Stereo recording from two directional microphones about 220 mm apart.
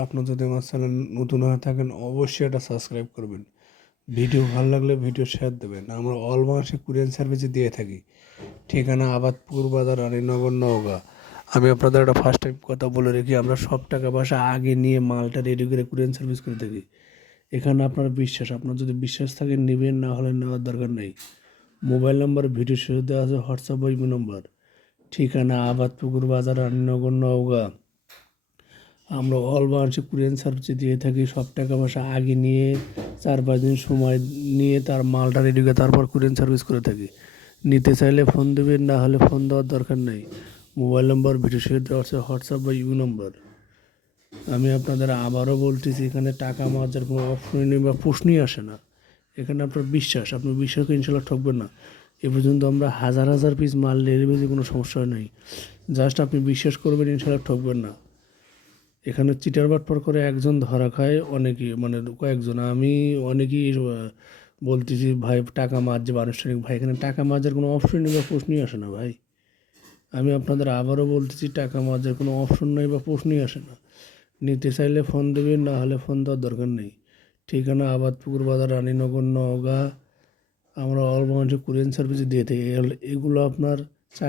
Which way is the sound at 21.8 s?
30° left (ahead or behind).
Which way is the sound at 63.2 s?
35° left (ahead or behind).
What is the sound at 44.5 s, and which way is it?
A man's voice, 40° left (ahead or behind).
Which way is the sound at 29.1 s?
30° left (ahead or behind).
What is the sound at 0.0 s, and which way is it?
Speech, 35° left (ahead or behind).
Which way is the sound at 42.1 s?
45° left (ahead or behind).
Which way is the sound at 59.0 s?
35° left (ahead or behind).